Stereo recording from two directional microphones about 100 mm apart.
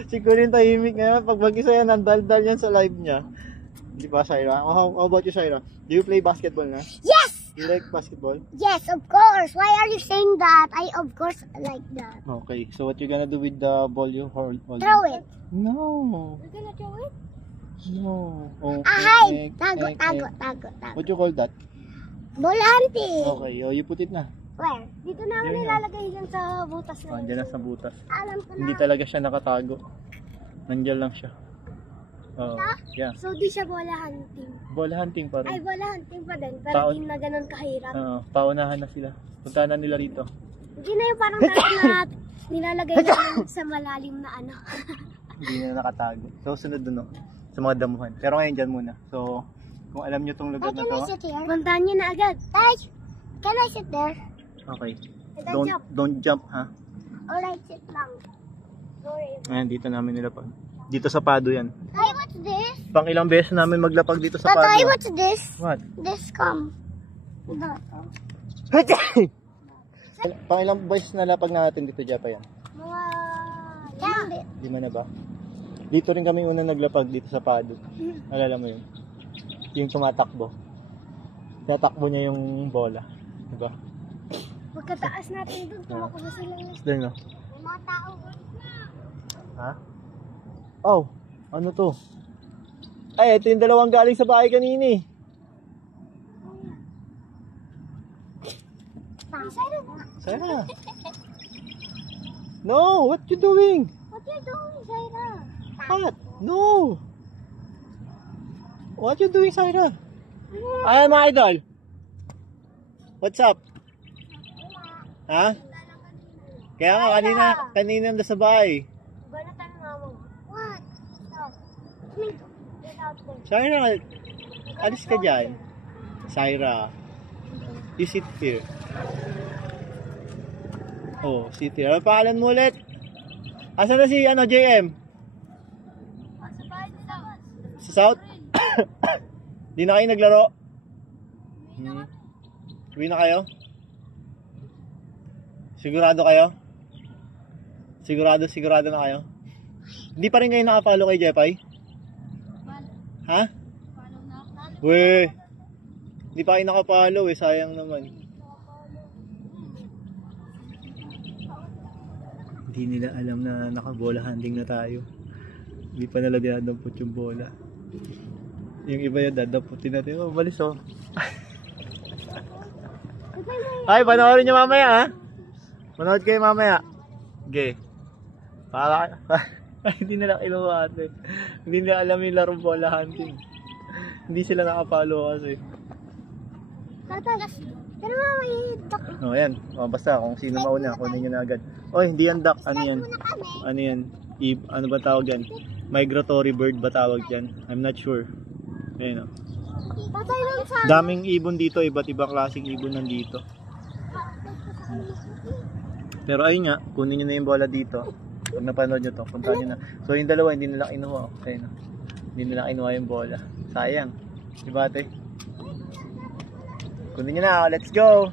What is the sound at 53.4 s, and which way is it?
Speech, 15° left (ahead or behind).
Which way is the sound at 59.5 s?
35° right (ahead or behind).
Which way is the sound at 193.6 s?
90° right.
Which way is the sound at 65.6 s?
10° right (ahead or behind).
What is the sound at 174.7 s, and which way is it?
Speech, 15° right (ahead or behind).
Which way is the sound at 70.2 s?
50° right (ahead or behind).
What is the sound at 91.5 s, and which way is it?
A man's voice, 70° right (ahead or behind).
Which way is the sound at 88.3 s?
20° left (ahead or behind).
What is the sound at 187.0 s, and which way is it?
Speech, 10° right (ahead or behind).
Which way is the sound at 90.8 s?
50° right (ahead or behind).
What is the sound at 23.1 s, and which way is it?
Speech, 50° right (ahead or behind).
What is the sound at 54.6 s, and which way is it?
Speech, 30° right (ahead or behind).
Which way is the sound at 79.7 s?
75° right (ahead or behind).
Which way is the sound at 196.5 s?
90° right.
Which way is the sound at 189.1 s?
55° right (ahead or behind).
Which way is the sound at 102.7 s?
90° right.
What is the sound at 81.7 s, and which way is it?
A man's voice, 55° right (ahead or behind).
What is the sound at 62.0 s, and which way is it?
A child's voice, centre (ahead or behind).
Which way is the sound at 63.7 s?
35° right (ahead or behind).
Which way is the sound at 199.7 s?
Centre (ahead or behind).